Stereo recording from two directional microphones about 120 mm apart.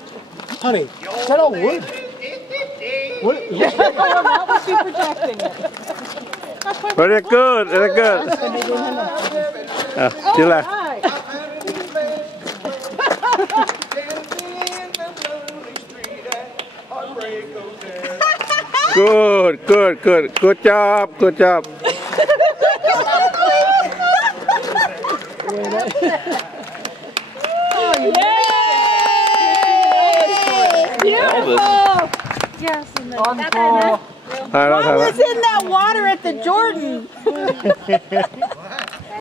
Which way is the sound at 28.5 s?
50° left (ahead or behind).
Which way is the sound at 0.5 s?
40° left (ahead or behind).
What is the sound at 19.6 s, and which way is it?
Speech, 10° left (ahead or behind).